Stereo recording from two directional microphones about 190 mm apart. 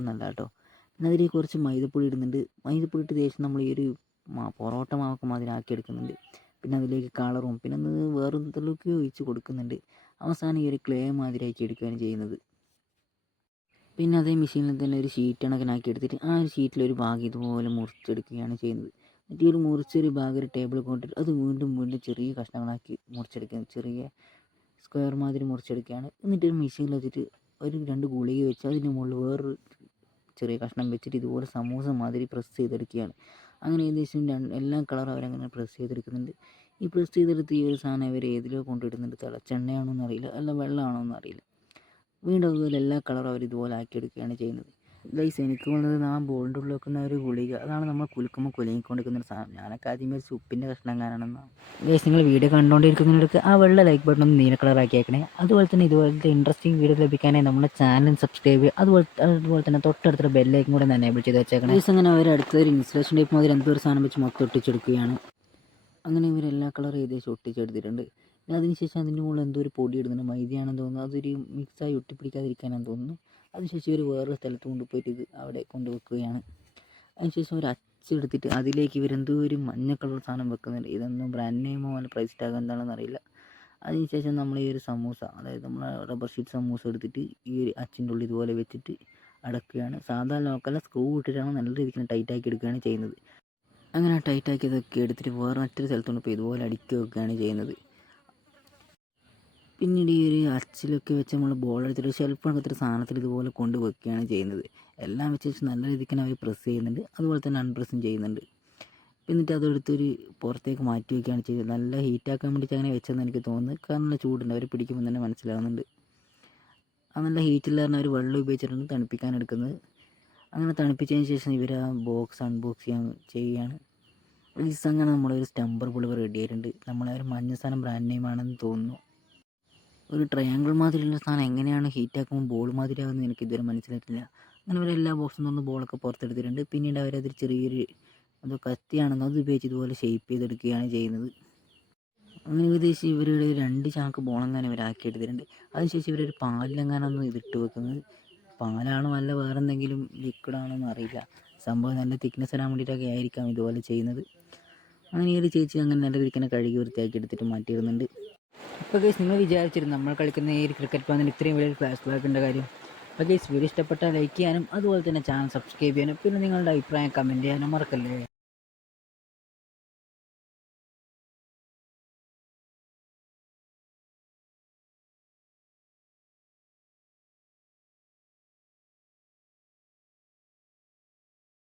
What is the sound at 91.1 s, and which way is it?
Speech, 10° left (ahead or behind).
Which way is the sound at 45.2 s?
15° left (ahead or behind).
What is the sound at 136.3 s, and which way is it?
Speech, 15° left (ahead or behind).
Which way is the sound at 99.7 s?
15° left (ahead or behind).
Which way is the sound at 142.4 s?
20° left (ahead or behind).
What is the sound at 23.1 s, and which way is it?
Speech, 20° left (ahead or behind).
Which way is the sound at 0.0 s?
15° left (ahead or behind).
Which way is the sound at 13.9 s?
20° left (ahead or behind).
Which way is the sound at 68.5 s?
25° left (ahead or behind).